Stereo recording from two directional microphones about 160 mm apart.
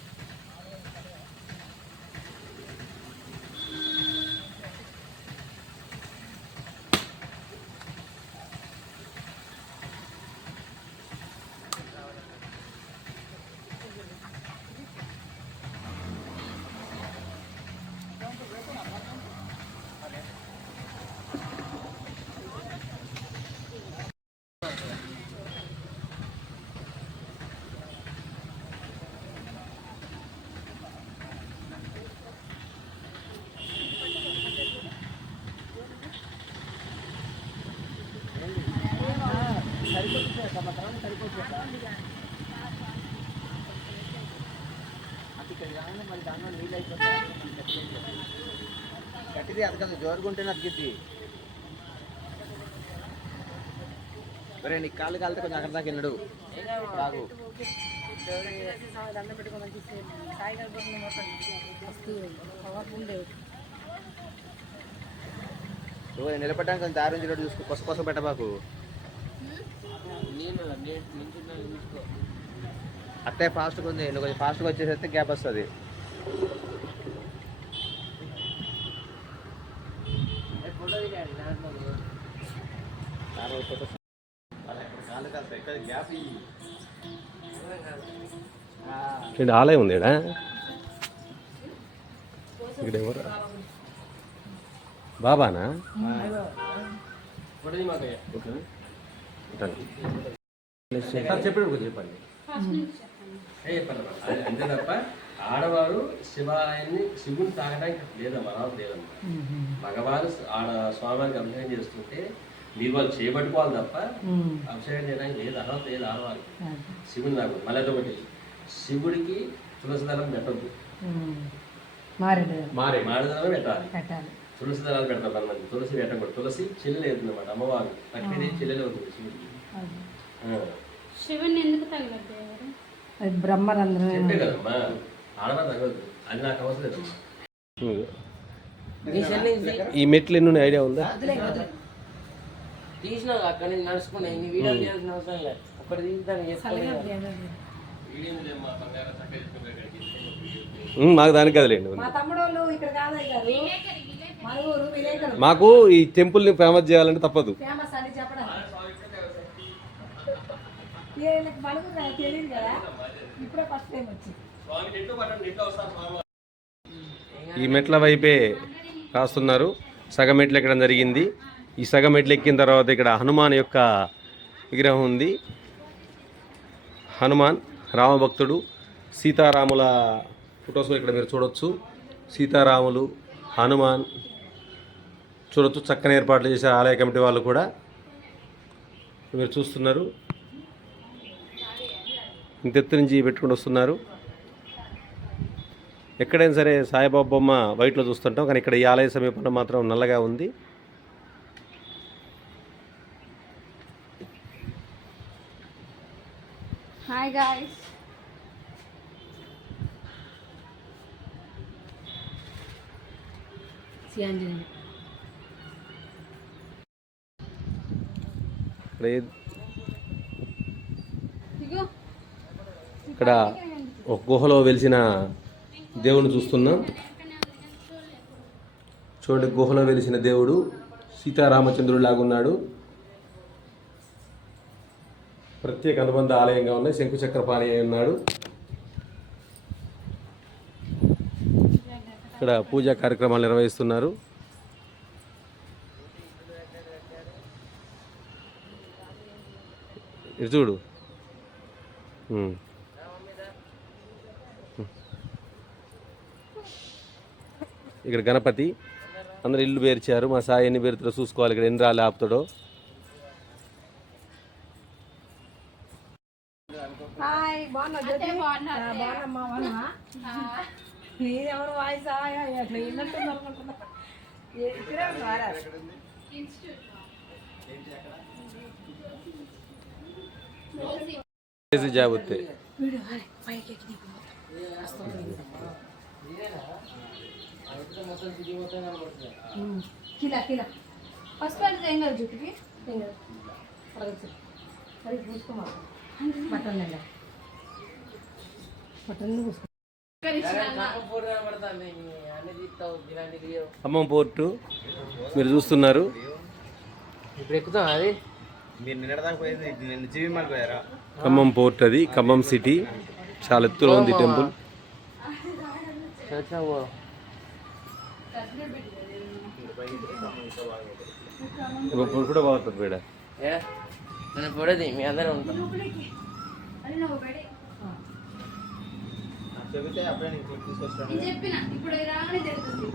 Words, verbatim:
మరి దానిలో నీళ్ళు అయిపోతాయి గట్టిది అది కదా జోరుగుంటేనే అదిగిద్ది మరి నీకు కాళ్ళు కాలితే కొంచెం అక్కడ దాకా వెళ్ళడు బాగు దండం పెట్టుకోమని నిలబడడానికి కొంచెం దారి నుంచి చూసుకో కొస కొస పెట్టబాకు అత్తే ఫాస్ట్గా ఉంది నువ్వు కొంచెం ఫాస్ట్గా వచ్చేసేస్తే గ్యాప్ వస్తుంది ఇక్కడ ఆలయం ఉంది ఇక్కడ ఎవరు బాబానా చెప్పండి చెప్పండి అంతే తప్ప ఆడవారు శివాయన్ని శివుని తాగడానికి లేదమ్మా రాదు లేదమ్మా మగవారు ఆడ స్వామివారికి అభిషేకం చేస్తుంటే మీరు వాళ్ళు చేపట్టుకోవాలి తప్ప అభిషేకం చేయడానికి లేదు అర్హత లేదు ఆడవారికి శివుని తాగు మళ్ళీ ఒకటి శివుడికి తులసి దళం పెట్టద్దు మారే మారేదళం పెట్టాలి తులసి దళాలు పెడతారు కొంతమంది తులసి పెట్టకూడదు తులసి చెల్లెలు అవుతుంది అన్నమాట అమ్మవారు లక్ష్మీదేవి చెల్లెలు అవుతుంది శివుడికి శివుని ఎందుకు తగలద్దు అది బ్రహ్మరంధ్రం చెప్పే కదమ్మా ఆడవా తగలదు అది నాకు అవసరం లేదమ్మా ఈ మెట్లు ఎన్ని ఐడియా ఉందా తీసినా అక్కడ నుంచి నడుచుకున్నా ఇన్ని వీడియో చేయాల్సిన అవసరం లేదు ఒకటి మాకు దానికి కదలేండి మాకు ఈ టెంపుల్ని ఫేమస్ చేయాలంటే తప్పదు తెలియదు కదా ఇప్పుడే ఫస్ట్ టైం వచ్చింది ఈ మెట్ల వైపే రాస్తున్నారు. సగం మెట్లు ఎక్కడం జరిగింది. ఈ సగం మెట్లు ఎక్కిన తర్వాత ఇక్కడ హనుమాన్ యొక్క విగ్రహం ఉంది. హనుమాన్ రామభక్తుడు. సీతారాముల ఫొటోస్ ఇక్కడ మీరు చూడొచ్చు. సీతారాములు, హనుమాన్ చూడొచ్చు. చక్కని ఏర్పాట్లు చేసే ఆలయ కమిటీ వాళ్ళు కూడా మీరు చూస్తున్నారు. ఇంత ఎత్తు నుంచి పెట్టుకుంటూ వస్తున్నారు. ఎక్కడైనా సరే సాయిబాబా బొమ్మ వైట్లో చూస్తుంటాం, కానీ ఇక్కడ ఈ ఆలయ సమీపంలో మాత్రం నల్లగా ఉంది. హాయ్ గాయ్స్, ఇక్కడ ఒక గుహలో వెలిసిన దేవుని చూస్తున్నాం. చూడండి, గుహలో వెలిసిన దేవుడు సీతారామచంద్రుడు లాగున్నాడు. ప్రత్యేక అనుబంధ ఆలయంగా ఉన్నాయి. శంకుచక్రపాణి అయి ఉన్నాడు. ఇక్కడ పూజా కార్యక్రమాలు నిర్వహిస్తున్నారు. ఇది చూడు. ఇక్కడ గణపతి అందరు ఇల్లు పేర్చారు. మా సాయి ఎన్ని పేరుతో చూసుకోవాలి, ఇక్కడ ఎన్ని రాళ్ళు ఆపుతాడో. జాబుతే కిలా కిలా ఫస్ట్ అంటే ఏం కాదు, జుట్టుకి ఏం కాదు. సరే పూసుకోమా బట్టలు లేదా బట్టలు పూసుకో. ఖమ్మం పోర్టు మీరు చూస్తున్నారు. ఇప్పుడు ఎక్కుతాం. అది మీరు నిన్నదాకా పోయేది జీవిమాల్ పోయారా? ఖమ్మం పోర్ట్, అది ఖమ్మం సిటీ. చాలా ఎత్తులో ఉంది టెంపుల్. కూడా బాగుంటుంది పేడ. నేను పొడది మీ అందరూ ఉంటాం. చెబితే అప్పుడే నేను తీసుకొస్తాను.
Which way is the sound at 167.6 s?
5° right (ahead or behind).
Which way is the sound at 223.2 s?
5° left (ahead or behind).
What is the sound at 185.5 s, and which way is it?
Speech, centre (ahead or behind).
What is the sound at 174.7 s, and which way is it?
Speech, centre (ahead or behind).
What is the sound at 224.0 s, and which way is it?
Speech, 25° left (ahead or behind).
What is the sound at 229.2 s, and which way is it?
Speech, 5° left (ahead or behind).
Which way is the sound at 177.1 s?
5° right (ahead or behind).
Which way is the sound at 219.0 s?
Centre (ahead or behind).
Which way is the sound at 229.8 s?
20° left (ahead or behind).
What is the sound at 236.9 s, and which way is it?
Speech, 15° left (ahead or behind).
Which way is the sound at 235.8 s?
25° left (ahead or behind).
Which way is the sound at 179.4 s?
15° right (ahead or behind).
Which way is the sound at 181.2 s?
10° right (ahead or behind).